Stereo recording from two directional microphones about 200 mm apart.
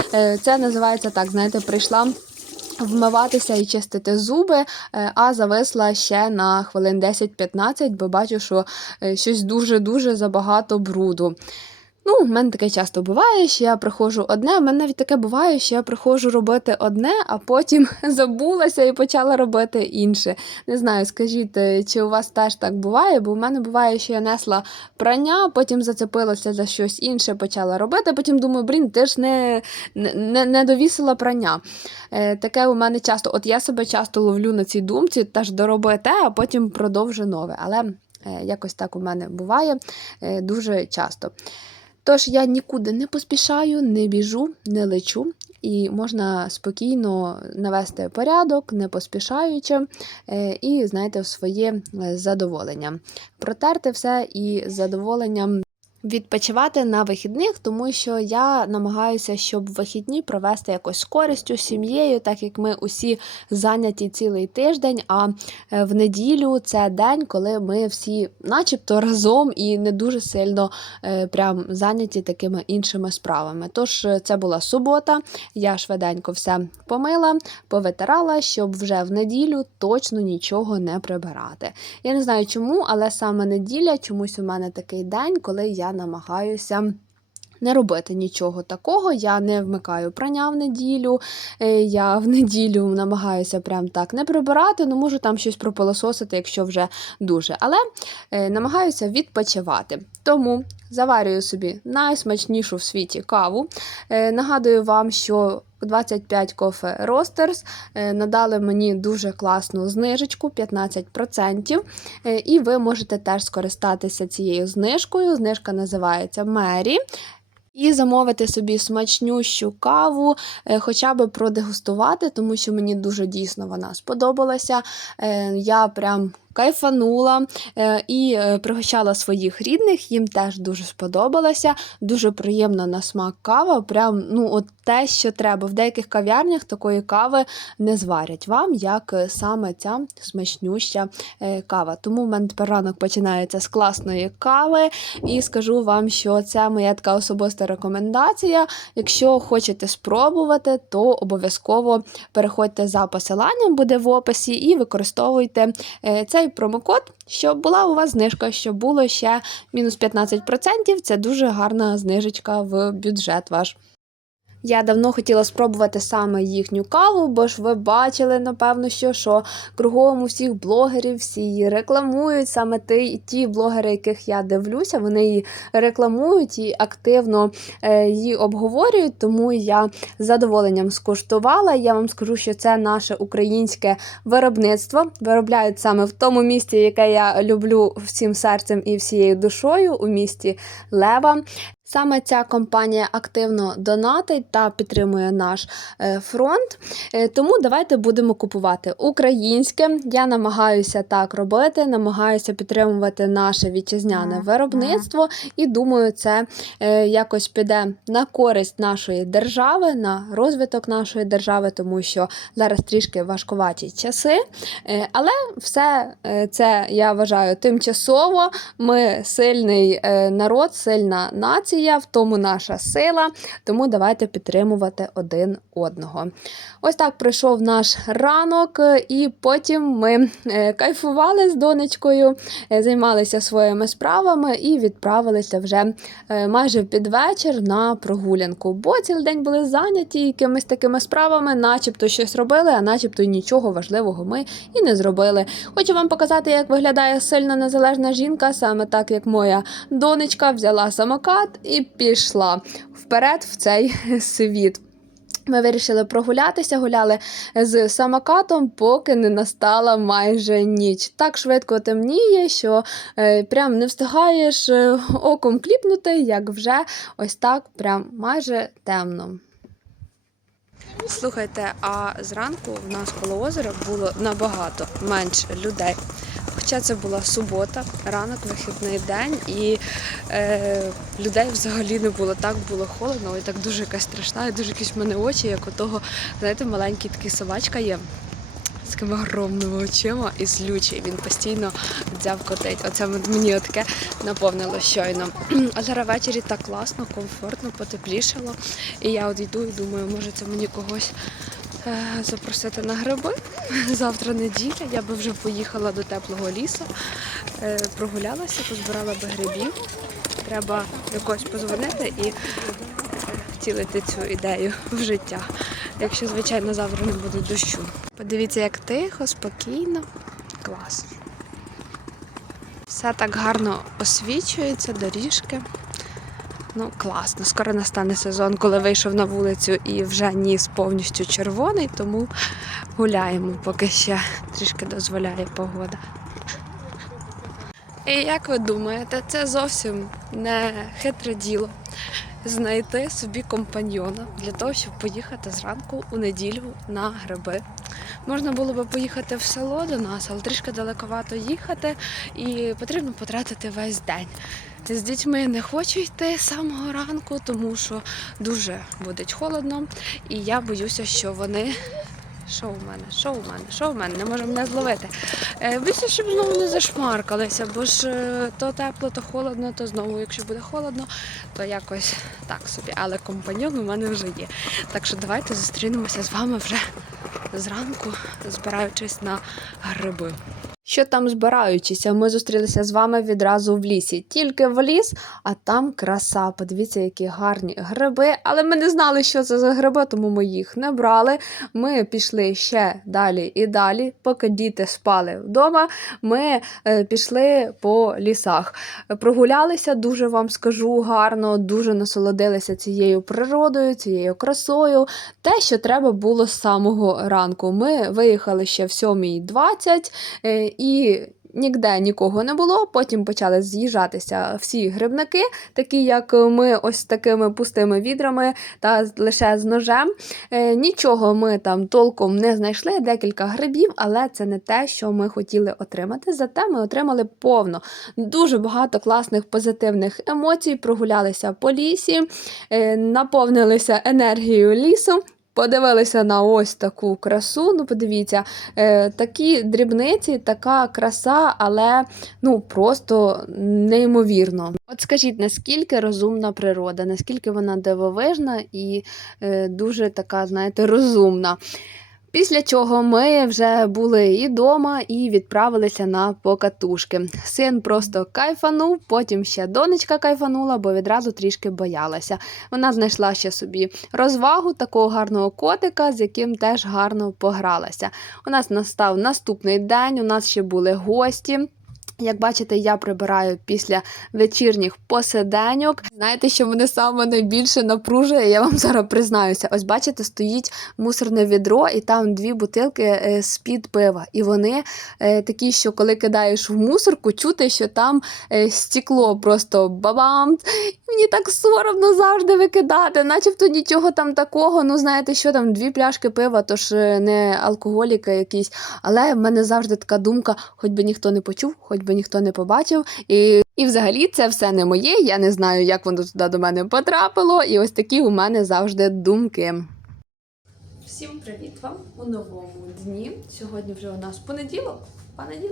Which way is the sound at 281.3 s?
5° left (ahead or behind).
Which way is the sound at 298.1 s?
5° left (ahead or behind).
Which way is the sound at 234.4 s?
20° right (ahead or behind).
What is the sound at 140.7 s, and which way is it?
Speech, 25° right (ahead or behind).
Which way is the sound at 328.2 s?
5° left (ahead or behind).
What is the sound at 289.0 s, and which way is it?
Speech, 5° left (ahead or behind).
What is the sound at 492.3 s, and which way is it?
Speech, 25° right (ahead or behind).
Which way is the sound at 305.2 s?
5° left (ahead or behind).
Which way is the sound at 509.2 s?
5° right (ahead or behind).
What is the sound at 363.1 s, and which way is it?
Speech, 5° left (ahead or behind).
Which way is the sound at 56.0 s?
35° right (ahead or behind).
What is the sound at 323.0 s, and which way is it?
Speech, 5° right (ahead or behind).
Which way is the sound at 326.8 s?
5° left (ahead or behind).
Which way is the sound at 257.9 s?
20° right (ahead or behind).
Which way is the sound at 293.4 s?
5° left (ahead or behind).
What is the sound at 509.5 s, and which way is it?
Speech, 15° right (ahead or behind).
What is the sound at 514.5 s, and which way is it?
Speech, centre (ahead or behind).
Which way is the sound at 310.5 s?
Centre (ahead or behind).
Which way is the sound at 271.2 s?
Centre (ahead or behind).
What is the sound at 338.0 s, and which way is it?
Speech, centre (ahead or behind).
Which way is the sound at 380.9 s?
35° right (ahead or behind).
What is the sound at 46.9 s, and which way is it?
Speech, 20° right (ahead or behind).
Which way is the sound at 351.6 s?
5° left (ahead or behind).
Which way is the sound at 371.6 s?
5° left (ahead or behind).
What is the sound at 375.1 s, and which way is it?
Speech, 5° left (ahead or behind).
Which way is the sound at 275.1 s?
Centre (ahead or behind).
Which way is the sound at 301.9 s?
5° left (ahead or behind).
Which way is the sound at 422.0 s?
10° right (ahead or behind).